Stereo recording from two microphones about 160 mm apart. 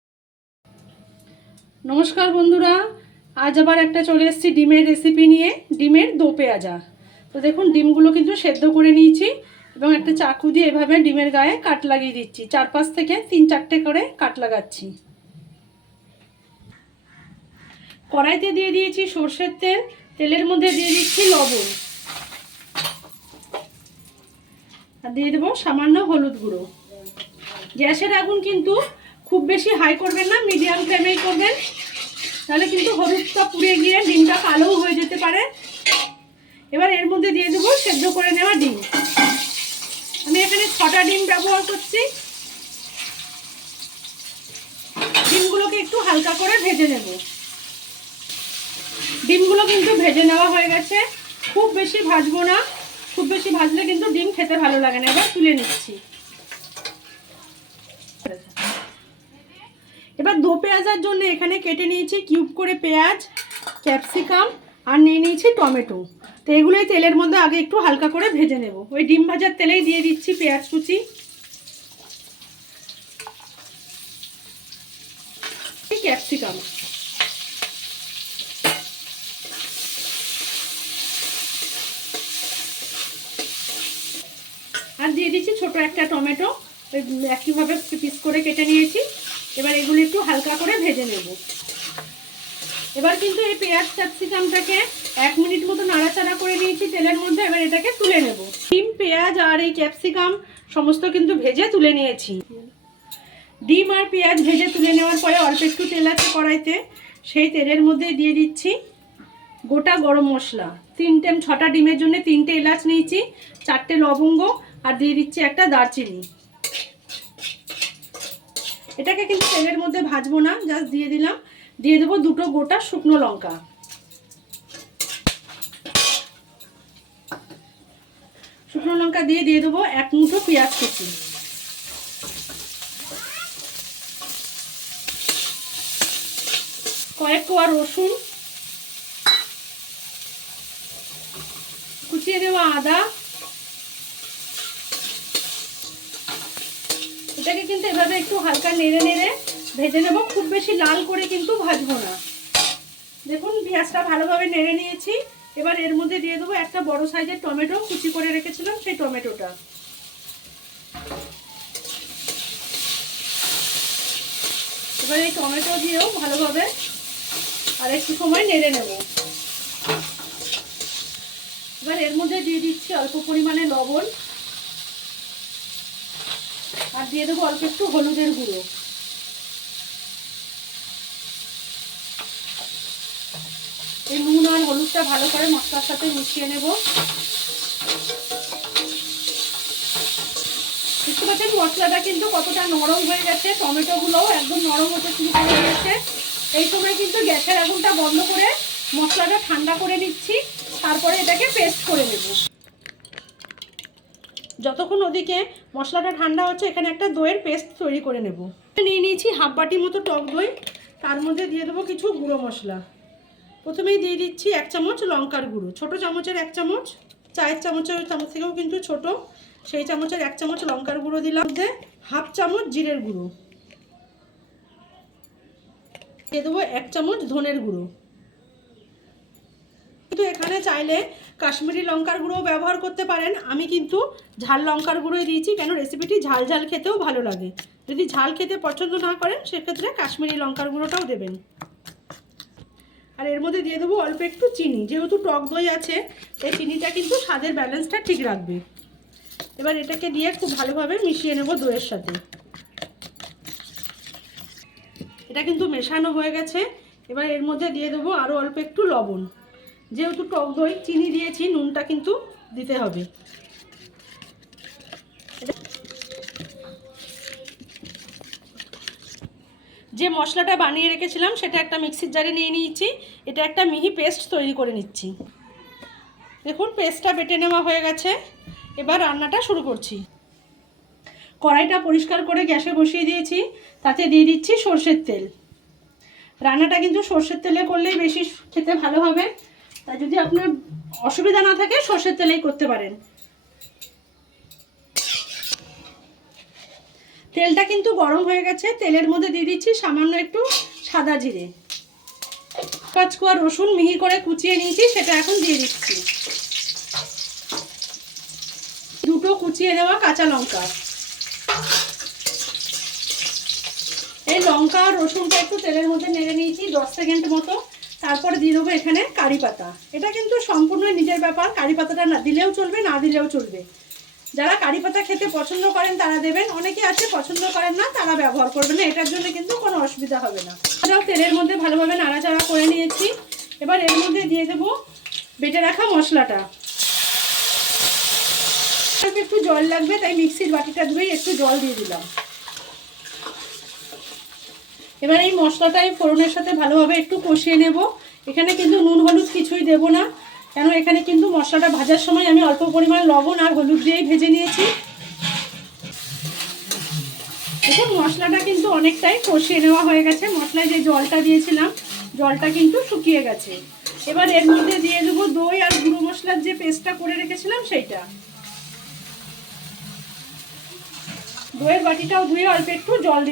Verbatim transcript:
নমস্কার বন্ধুরা, আজ আবার একটা চলে এসেছি ডিমের রেসিপি নিয়ে, ডিমের দো পেঁয়াজা। তো দেখুন ডিমগুলো কিন্তু সেদ্ধ করে নিয়েছি এবং একটা চাকু দিয়ে এভাবে ডিমের গায়ে কাট লাগিয়ে দিচ্ছি। চারপাশ থেকে তিন চারটে করে কাট লাগাচ্ছি। কড়াইতে দিয়ে দিয়েছি সর্ষের তেল, তেলের মধ্যে দিয়ে দিচ্ছি লবণ আর দিয়ে দেবো সামান্য হলুদ গুঁড়ো। গ্যাসের আগুন কিন্তু খুব বেশি হাই করবেন না, মিডিয়াম ফ্লেমেই করবেন, তাহলে কিন্তু হলুদটা পুড়ে গিয়ে ডিমটা কালোও হয়ে যেতে পারে। এবার এর মধ্যে দিয়ে দেবো সেদ্ধ করে নেওয়া ডিম। আমি এখানে ছটা ডিম ব্যবহার করছি। ডিমগুলোকে একটু হালকা করে ভেজে নেব। ডিমগুলো কিন্তু ভেজে নেওয়া হয়ে গেছে, খুব বেশি ভাজবো না, খুব বেশি ভাজলে কিন্তু ডিম খেতে ভালো লাগে না। এবার তুলে নিচ্ছি। এবার দো পেঁয়াজার জন্য এখানে কেটে নিয়েছি কিউব করে পেঁয়াজ, ক্যাপসিকাম আর নিয়ে নিয়েছি টমেটো। তো এগুলোই তেলের মধ্যে আগে একটু হালকা করে ভেজে নেব। ওই ডিম ভাজার তেলেই দিয়ে দিচ্ছি পেঁয়াজ কুচি, ক্যাপসিকাম, আর দিয়ে দিচ্ছি ছোট একটা টমেটো, ওই একইভাবে পিস করে কেটে নিয়েছি। এবার এগুলো একটু হালকা করে ভেজে নেব। এবার কিন্তু এই পেঁয়াজ ক্যাপসিকামটাকে এক মিনিট মতো নাড়াচাড়া করে নিয়েছি তেলের মধ্যে। এবার এটাকে তুলে নেব। ডিম, পেঁয়াজ আর এই ক্যাপসিকাম সমস্ত কিন্তু ভেজে তুলে নিয়েছি। ডিম আর পেঁয়াজ ভেজে তুলে নেওয়ার পরে অল্প একটু তেল আছে কড়াইতে, সেই তেলের মধ্যে দিয়ে দিচ্ছি গোটা গরম মশলা। তিনটে ছটা ডিমের জন্য তিনটে এলাচ নিয়েছি, চারটে লবঙ্গ আর দিয়ে দিচ্ছি একটা দারচিনি। এটাকে কিন্তু তেলের মধ্যে ভাজবো না, জাস্ট দিয়ে দিলাম। দিয়ে দেবো দুটো গোটা শুকনো লঙ্কা। শুকনো লঙ্কা দিয়ে দিয়ে দেবো এক মুঠো পেঁয়াজ কুচি। কয়েক কোয়া রসুন, কুচিয়ে দেবো আদা। এটাকে কিন্তু এভাবে একটু হালকা নেড়ে নেড়ে ভেজে নেব, খুব বেশি লাল করে কিন্তু ভাজবো না। দেখুন পেঁয়াজটা ভালোভাবে নেড়ে নিয়েছি। এবার এর মধ্যে দিয়ে দেবো একটা বড় সাইজের টমেটো, কুচি করে রেখেছিলাম সেই টমেটোটা। এবার এই টমেটো দিয়েও ভালোভাবে আর একটু সময় নেড়ে নেব। এবার এর মধ্যে দিয়ে দিচ্ছি অল্প পরিমাণে লবণ আর দিয়ে দেবো অল্প একটু হলুদের গুঁড়ো। এই নুন আর হলুদটা ভালো করে মশলার সাথে মিশিয়ে নেব। বুঝতে পারছেন মশলাটা কিন্তু কতটা নরম হয়ে গেছে, টমেটোগুলোও একদম নরম হতে শুরু করে গেছে। এই সময় কিন্তু গ্যাসের আগুনটা বন্ধ করে মশলাটা ঠান্ডা করে নিচ্ছি, তারপরে এটাকে পেস্ট করে নেব। যতক্ষণ ওদিকে মশলাটা ঠান্ডা হচ্ছে এখানে একটা দইয়ের পেস্ট তৈরি করে নেব। নিয়ে নিয়েছি হাফ বাটি মতো টক দই, তার মধ্যে দিয়ে দেবো কিছু গুঁড়ো মশলা। প্রথমেই দিয়ে দিচ্ছি এক চামচ লঙ্কার গুঁড়ো, ছোটো চামচের এক চামচ, চায়ের চামচের চামচ থেকেও কিন্তু ছোট, সেই চামচের এক চামচ লঙ্কার গুঁড়ো দিলাম। মধ্যে হাফ চামচ জিরের গুঁড়ো দিয়ে দেবো, এক চামচ ধনের গুঁড়ো। কিন্তু এখানে চাইলে কাশ্মীরি লঙ্কার গুঁড়ো ব্যবহার করতে পারেন, আমি কিন্তু ঝাল লঙ্কার গুঁড়োই দিয়েছি, কেন রেসিপিটি ঝাল ঝাল খেতেও ভালো লাগে। যদি ঝাল খেতে পছন্দ না করেন সেক্ষেত্রে কাশ্মীরি লঙ্কার গুঁড়োটাও দেবেন। আর এর মধ্যে দিয়ে দেবো অল্প একটু চিনি, যেহেতু টক দই আছে এই চিনিটা কিন্তু স্বাদের ব্যালেন্সটা ঠিক রাখবে। এবার এটাকে দিয়ে খুব ভালোভাবে মিশিয়ে নেব দইয়ের সাথে। এটা কিন্তু মেশানো হয়ে গেছে। এবার এর মধ্যে দিয়ে দেবো আরও অল্প একটু লবণ, যেহেতু টক দই চিনি দিয়েছি নুনটা কিন্তু দিতে হবে। যে মশলাটা বানিয়ে রেখেছিলাম সেটা একটা মিক্সির জারে নিয়ে নিয়েছি, এটা একটা মিহি পেস্ট তৈরি করে নিচ্ছি। দেখুন পেস্টটা বেটে নেওয়া হয়ে গেছে। এবার রান্নাটা শুরু করছি। কড়াইটা পরিষ্কার করে গ্যাসে বসিয়ে দিয়েছি, তাতে দিয়ে দিচ্ছি সর্ষের তেল। রান্নাটা কিন্তু সর্ষের তেলে করলেই বেশি খেতে ভালো হবে, তাই যদি আপনার অসুবিধা না থাকে সর্ষের তেলেই করতে পারেন। তেলটা কিন্তু গরম হয়ে গেছে, তেলের মধ্যে দিয়ে দিচ্ছি সামান্য একটু সাদা জিরে। পাঁচ কোয়া রসুন মিহি করে কুচিয়ে নিয়েছি, সেটা এখন দিয়ে দিচ্ছি। দুটো কুচিয়ে নেওয়া কাঁচা লঙ্কা। এই লঙ্কা আর রসুনটা একটু তেলের মধ্যে নেড়ে নিয়েছি দশ সেকেন্ড মতো। তারপর দিয়ে দেবো এখানে কারি পাতা। এটা কিন্তু সম্পূর্ণ নিজের ব্যাপার, কারি পাতাটা না দিলেও চলবে, না দিলেও চলবে। যারা কারি পাতা খেতে পছন্দ করেন তারা দেবেন, অনেকে আছে পছন্দ করেন না তারা ব্যবহার করবেন না, এটার জন্য কিন্তু কোনো অসুবিধা হবে না। তেলের মধ্যে ভালোভাবে নাড়াচাড়া করে নিয়েছি। এবার এর মধ্যে দিয়ে দেবো বেটে রাখা মশলাটা। একটু জল লাগবে তাই মিক্সির বাটিটা ধুয়ে একটু জল দিয়ে দিলাম। এবার এই মশলাটা এই ফোড়নের সাথে ভালোভাবে একটু কষিয়ে নেব। এখানে কিন্তু নুন হলুদ কিছুই দেব না, কেন এখানে কিন্তু মশলাটা ভাজার সময় আমি অল্প পরিমাণ লবণ আর হলুদ দিয়েই ভেজে নিয়েছি। দেখুন মশলাটা কিন্তু অনেকটাই কষিয়ে নেওয়া হয়ে গেছে। মশলায় যে জলটা দিয়েছিলাম জলটা কিন্তু শুকিয়ে গেছে। এবার এর মধ্যে দিয়ে দেবো দই আর গুঁড়ো মশলার যে পেস্টটা করে রেখেছিলাম সেইটা। দইয়ের বাটিটাও ধুয়ে অল্প একটু জল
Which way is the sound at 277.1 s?
25° left (ahead or behind).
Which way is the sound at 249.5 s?
40° left (ahead or behind).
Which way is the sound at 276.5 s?
45° left (ahead or behind).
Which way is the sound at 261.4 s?
40° left (ahead or behind).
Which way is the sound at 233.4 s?
40° left (ahead or behind).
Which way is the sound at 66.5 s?
30° right (ahead or behind).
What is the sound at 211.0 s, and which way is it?
A woman's voice, 50° left (ahead or behind).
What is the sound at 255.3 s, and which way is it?
A woman's voice, 35° left (ahead or behind).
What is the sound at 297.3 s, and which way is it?
A woman's voice, 55° right (ahead or behind).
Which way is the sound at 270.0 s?
40° left (ahead or behind).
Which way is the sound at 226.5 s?
50° left (ahead or behind).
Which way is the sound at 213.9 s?
30° left (ahead or behind).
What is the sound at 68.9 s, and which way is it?
Cutlery, 50° right (ahead or behind).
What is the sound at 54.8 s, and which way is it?
Cutlery, 50° right (ahead or behind).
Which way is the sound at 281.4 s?
40° right (ahead or behind).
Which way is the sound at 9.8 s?
35° right (ahead or behind).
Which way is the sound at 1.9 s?
30° right (ahead or behind).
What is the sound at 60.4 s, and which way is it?
A woman's voice, 30° right (ahead or behind).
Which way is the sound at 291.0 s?
45° right (ahead or behind).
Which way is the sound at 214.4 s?
45° left (ahead or behind).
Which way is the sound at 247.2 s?
35° left (ahead or behind).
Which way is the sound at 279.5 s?
45° left (ahead or behind).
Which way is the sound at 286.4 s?
40° right (ahead or behind).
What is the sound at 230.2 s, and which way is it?
Speech, 55° left (ahead or behind).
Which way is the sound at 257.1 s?
35° left (ahead or behind).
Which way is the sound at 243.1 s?
40° left (ahead or behind).